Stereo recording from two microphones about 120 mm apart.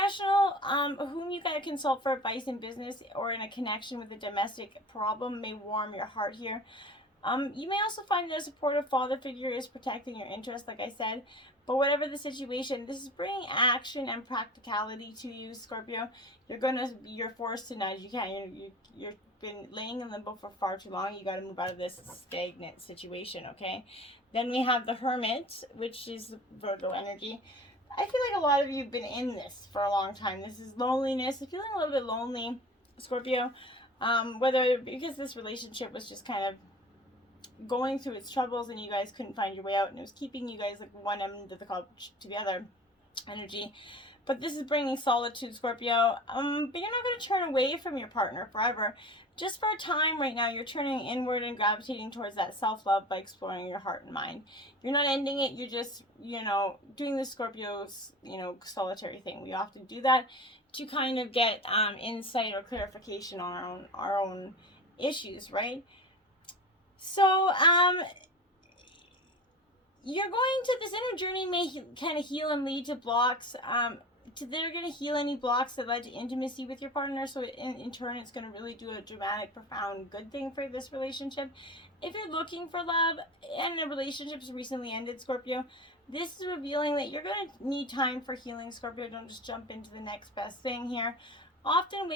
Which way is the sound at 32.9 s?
50° left (ahead or behind).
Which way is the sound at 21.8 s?
50° left (ahead or behind).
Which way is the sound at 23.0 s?
50° left (ahead or behind).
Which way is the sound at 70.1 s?
40° left (ahead or behind).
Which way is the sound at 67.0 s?
40° left (ahead or behind).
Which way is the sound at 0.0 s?
40° left (ahead or behind).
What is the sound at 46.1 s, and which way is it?
A woman's voice, 40° left (ahead or behind).